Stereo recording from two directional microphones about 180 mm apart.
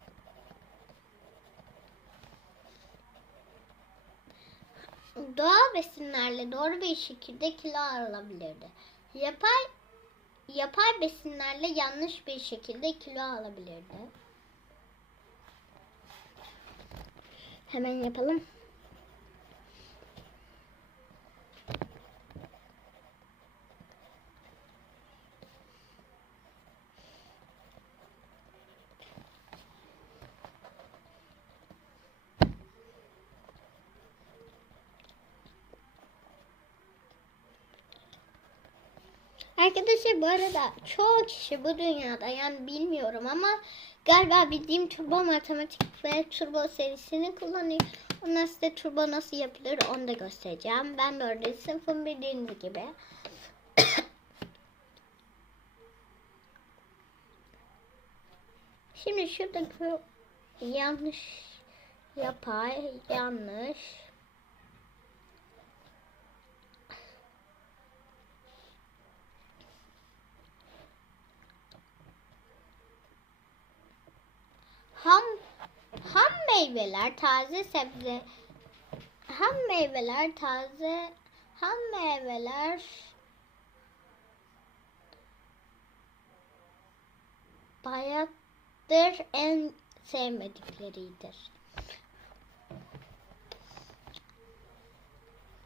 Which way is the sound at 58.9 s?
30° left (ahead or behind).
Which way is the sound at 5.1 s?
40° left (ahead or behind).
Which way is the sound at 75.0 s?
25° left (ahead or behind).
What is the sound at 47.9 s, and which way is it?
Speech, 40° left (ahead or behind).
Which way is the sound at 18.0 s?
30° left (ahead or behind).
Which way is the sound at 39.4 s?
30° left (ahead or behind).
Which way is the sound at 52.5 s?
30° left (ahead or behind).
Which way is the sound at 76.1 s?
25° left (ahead or behind).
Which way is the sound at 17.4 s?
30° left (ahead or behind).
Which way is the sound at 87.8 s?
25° left (ahead or behind).